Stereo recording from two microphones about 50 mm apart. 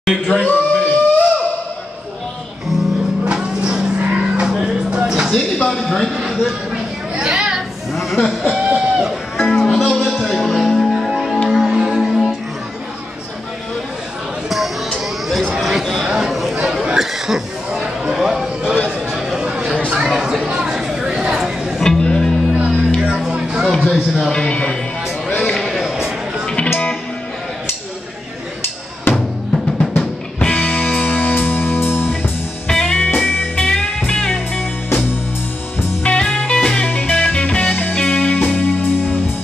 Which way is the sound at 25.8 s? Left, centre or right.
Centre.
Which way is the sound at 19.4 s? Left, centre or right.
Right.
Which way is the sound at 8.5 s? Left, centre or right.
Centre.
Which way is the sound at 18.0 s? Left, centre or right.
Centre.